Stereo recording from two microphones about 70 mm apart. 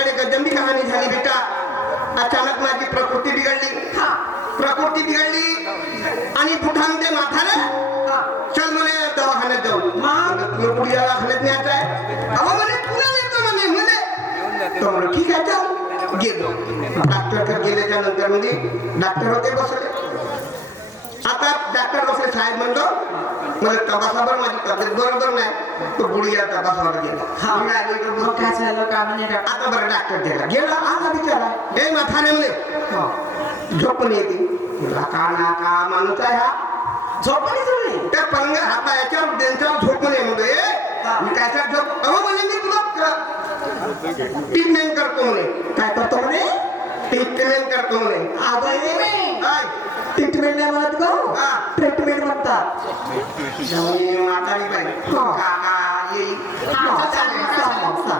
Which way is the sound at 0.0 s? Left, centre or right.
Left.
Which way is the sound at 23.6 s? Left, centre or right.
Left.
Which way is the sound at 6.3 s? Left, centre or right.
Left.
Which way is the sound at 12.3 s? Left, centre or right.
Left.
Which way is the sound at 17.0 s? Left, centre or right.
Left.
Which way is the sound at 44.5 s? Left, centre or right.
Left.